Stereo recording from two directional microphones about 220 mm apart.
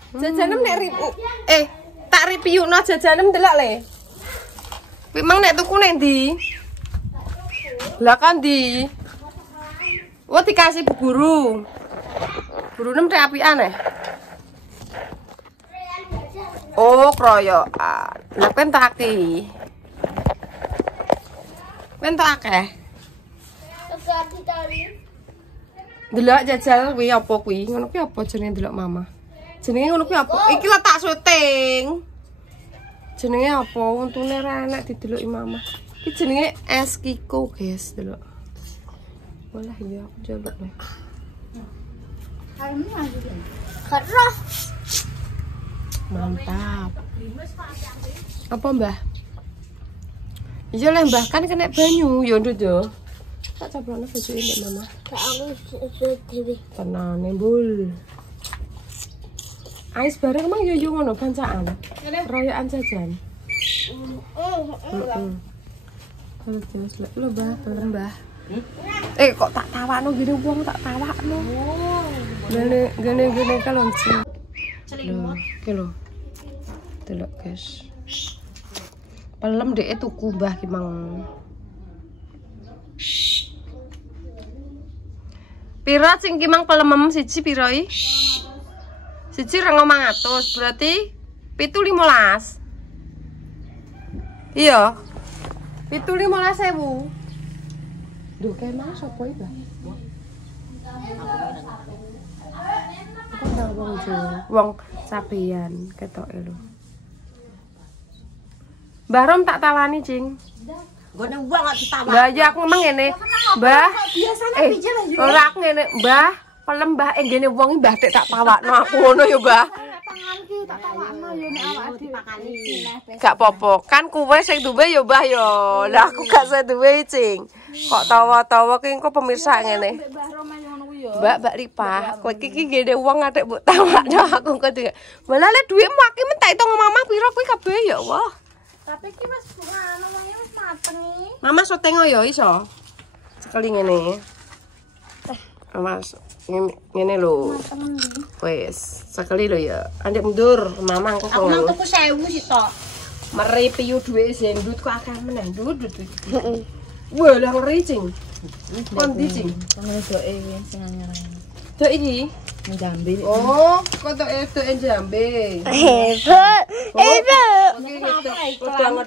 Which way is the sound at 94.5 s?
5° right (ahead or behind).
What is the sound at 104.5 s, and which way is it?
A woman's voice, 5° right (ahead or behind).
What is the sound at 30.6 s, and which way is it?
A woman's voice, centre (ahead or behind).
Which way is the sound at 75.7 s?
5° right (ahead or behind).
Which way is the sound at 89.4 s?
5° right (ahead or behind).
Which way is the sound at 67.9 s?
Centre (ahead or behind).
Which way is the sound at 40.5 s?
15° left (ahead or behind).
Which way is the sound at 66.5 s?
25° right (ahead or behind).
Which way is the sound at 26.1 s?
Centre (ahead or behind).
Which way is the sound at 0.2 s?
5° left (ahead or behind).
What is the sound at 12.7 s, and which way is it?
Speech, 5° right (ahead or behind).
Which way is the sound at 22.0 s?
Centre (ahead or behind).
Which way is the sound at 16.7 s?
Centre (ahead or behind).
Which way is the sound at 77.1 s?
Centre (ahead or behind).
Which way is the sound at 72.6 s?
5° left (ahead or behind).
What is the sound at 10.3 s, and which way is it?
Speech, 5° right (ahead or behind).